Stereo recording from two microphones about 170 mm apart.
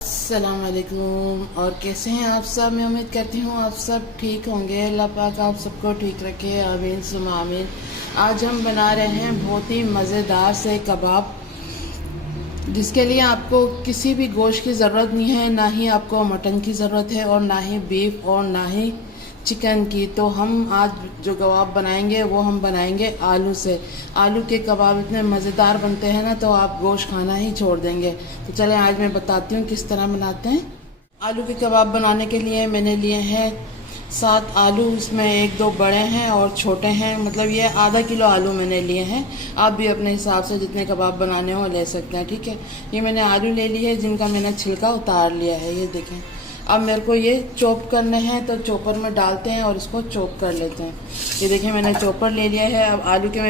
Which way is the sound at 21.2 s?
60° left (ahead or behind).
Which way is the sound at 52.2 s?
55° left (ahead or behind).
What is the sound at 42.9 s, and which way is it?
Speech, 50° left (ahead or behind).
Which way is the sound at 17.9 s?
60° left (ahead or behind).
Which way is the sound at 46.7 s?
55° left (ahead or behind).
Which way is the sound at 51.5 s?
45° left (ahead or behind).